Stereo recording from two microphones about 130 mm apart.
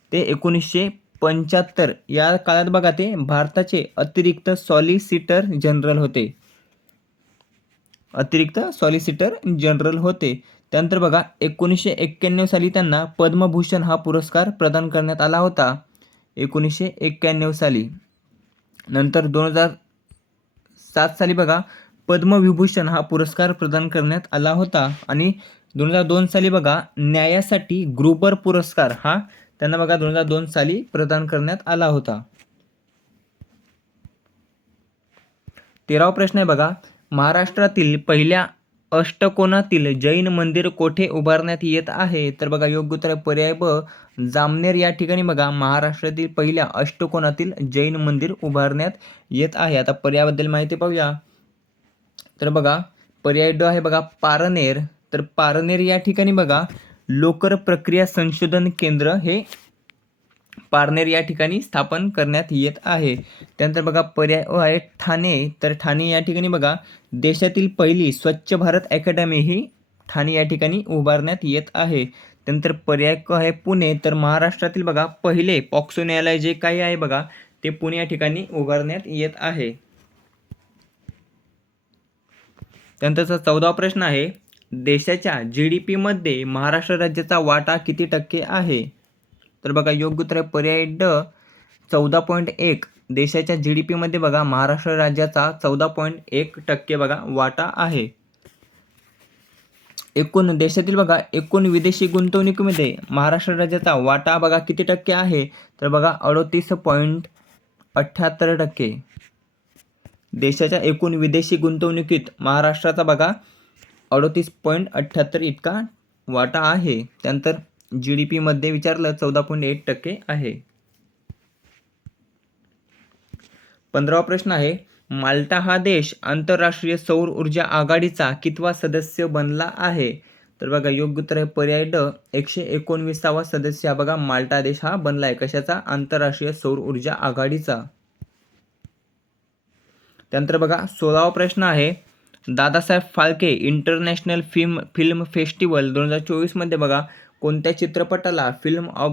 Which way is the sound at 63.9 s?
25° left (ahead or behind).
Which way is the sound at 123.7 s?
15° left (ahead or behind).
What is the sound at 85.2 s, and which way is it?
Speech, 15° left (ahead or behind).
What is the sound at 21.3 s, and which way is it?
Speech, 30° left (ahead or behind).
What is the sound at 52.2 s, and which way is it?
Speech, 30° left (ahead or behind).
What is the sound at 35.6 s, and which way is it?
Speech, 15° left (ahead or behind).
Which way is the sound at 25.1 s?
25° left (ahead or behind).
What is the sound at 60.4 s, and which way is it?
Speech, 15° left (ahead or behind).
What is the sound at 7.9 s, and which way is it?
Speech, 20° left (ahead or behind).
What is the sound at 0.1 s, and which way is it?
Speech, 20° left (ahead or behind).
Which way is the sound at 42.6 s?
30° left (ahead or behind).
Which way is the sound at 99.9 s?
30° left (ahead or behind).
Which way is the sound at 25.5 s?
35° left (ahead or behind).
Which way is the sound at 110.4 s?
20° left (ahead or behind).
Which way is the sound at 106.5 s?
25° left (ahead or behind).